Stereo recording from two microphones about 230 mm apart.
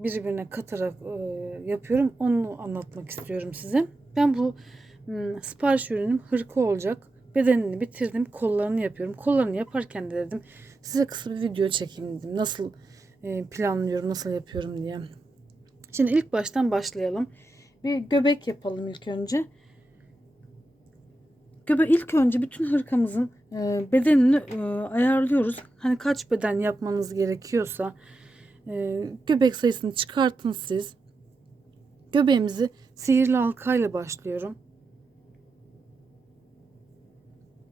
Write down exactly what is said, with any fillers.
birbirine katarak e, yapıyorum. Onu anlatmak istiyorum size. Ben bu m, sipariş ürünüm hırka olacak. Bedenini bitirdim. Kollarını yapıyorum. Kollarını yaparken de dedim size kısa bir video çekeyim dedim. Nasıl e, planlıyorum, nasıl yapıyorum diye. Şimdi ilk baştan başlayalım. Bir göbek yapalım ilk önce. Göbek ilk önce bütün hırkamızın e, bedenini e, ayarlıyoruz. Hani kaç beden yapmanız gerekiyorsa e, göbek sayısını çıkartın siz. Göbeğimizi sihirli halkayla başlıyorum.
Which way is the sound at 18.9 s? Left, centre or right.
Centre.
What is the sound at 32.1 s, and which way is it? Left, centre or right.
A woman's voice, centre.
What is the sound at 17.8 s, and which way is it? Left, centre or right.
Speech, centre.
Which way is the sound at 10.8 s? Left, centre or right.
Centre.